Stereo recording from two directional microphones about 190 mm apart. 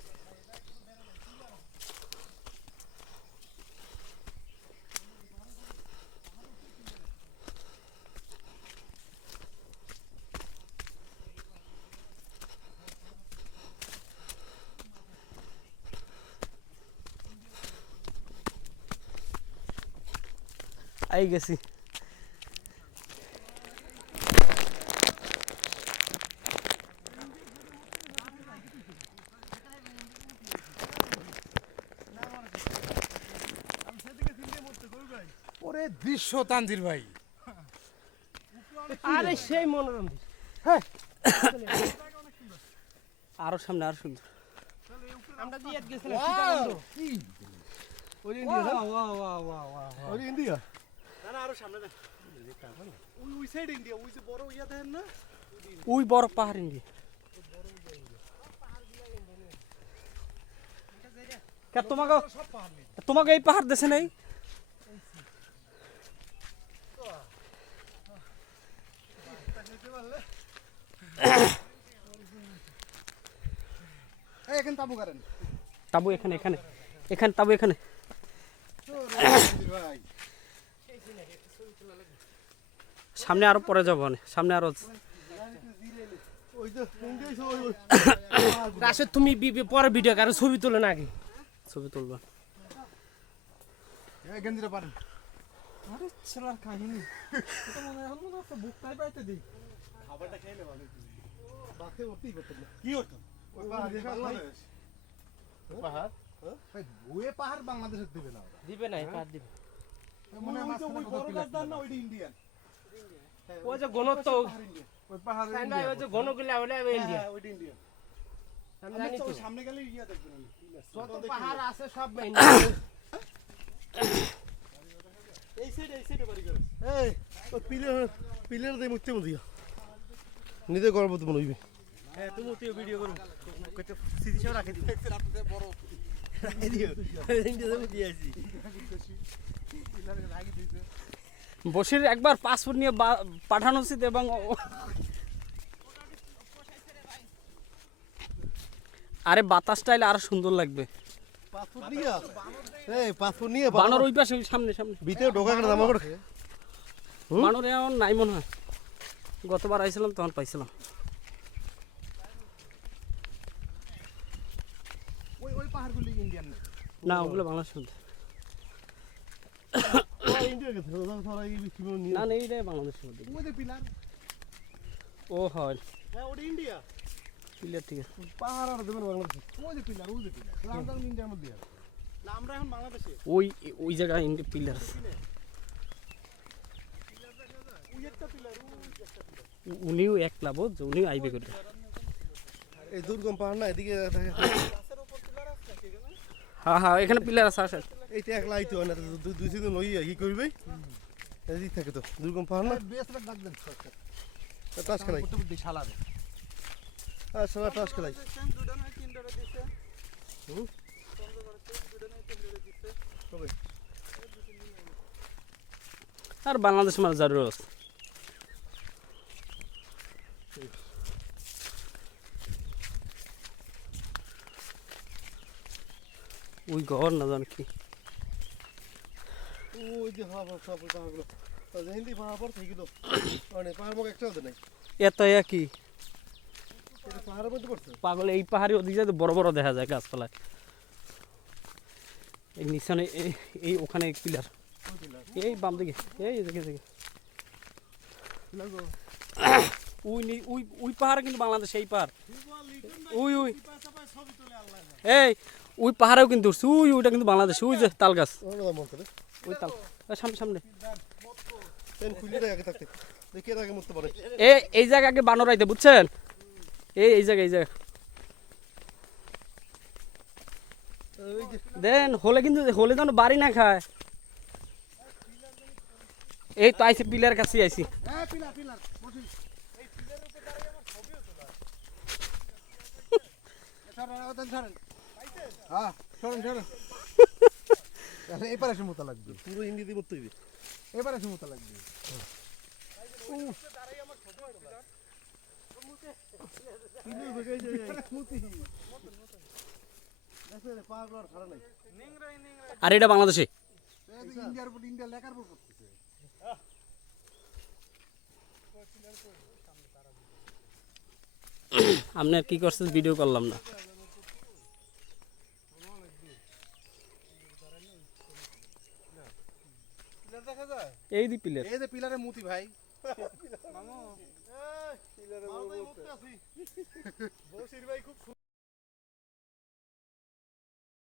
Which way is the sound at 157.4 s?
25° right (ahead or behind).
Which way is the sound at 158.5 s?
55° right (ahead or behind).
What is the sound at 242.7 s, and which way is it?
Speech, 5° right (ahead or behind).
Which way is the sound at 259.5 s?
15° right (ahead or behind).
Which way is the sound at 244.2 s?
55° right (ahead or behind).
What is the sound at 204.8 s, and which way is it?
Speech, 5° right (ahead or behind).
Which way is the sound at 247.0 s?
55° right (ahead or behind).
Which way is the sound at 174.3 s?
35° right (ahead or behind).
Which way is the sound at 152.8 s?
15° left (ahead or behind).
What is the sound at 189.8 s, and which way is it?
Speech, 30° right (ahead or behind).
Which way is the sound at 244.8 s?
60° right (ahead or behind).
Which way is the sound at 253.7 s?
50° right (ahead or behind).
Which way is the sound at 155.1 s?
15° right (ahead or behind).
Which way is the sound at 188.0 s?
60° right (ahead or behind).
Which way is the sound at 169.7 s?
25° right (ahead or behind).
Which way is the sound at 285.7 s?
25° left (ahead or behind).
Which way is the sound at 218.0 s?
55° right (ahead or behind).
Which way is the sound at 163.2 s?
60° right (ahead or behind).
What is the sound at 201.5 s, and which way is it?
Speech, 5° right (ahead or behind).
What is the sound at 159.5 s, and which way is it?
Speech, 15° right (ahead or behind).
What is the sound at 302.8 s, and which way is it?
Speech, 25° left (ahead or behind).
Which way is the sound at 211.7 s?
55° right (ahead or behind).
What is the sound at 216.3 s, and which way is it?
Speech, 15° right (ahead or behind).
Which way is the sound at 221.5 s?
30° right (ahead or behind).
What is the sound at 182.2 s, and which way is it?
Speech, centre (ahead or behind).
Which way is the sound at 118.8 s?
10° left (ahead or behind).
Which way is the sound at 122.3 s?
Centre (ahead or behind).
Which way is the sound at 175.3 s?
20° right (ahead or behind).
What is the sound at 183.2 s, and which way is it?
Speech, 15° right (ahead or behind).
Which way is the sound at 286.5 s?
30° left (ahead or behind).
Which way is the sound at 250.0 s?
20° right (ahead or behind).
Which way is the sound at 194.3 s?
15° right (ahead or behind).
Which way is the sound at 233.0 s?
10° right (ahead or behind).